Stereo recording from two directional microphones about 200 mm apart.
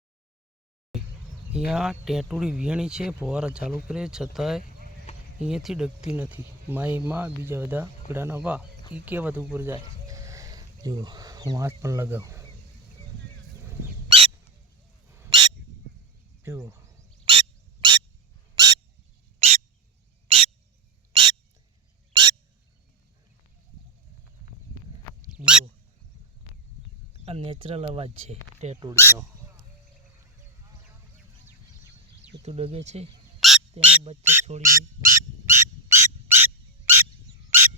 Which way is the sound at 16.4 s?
15° right (ahead or behind).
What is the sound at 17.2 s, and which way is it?
Bird, 25° right (ahead or behind).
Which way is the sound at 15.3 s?
25° right (ahead or behind).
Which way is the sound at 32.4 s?
30° right (ahead or behind).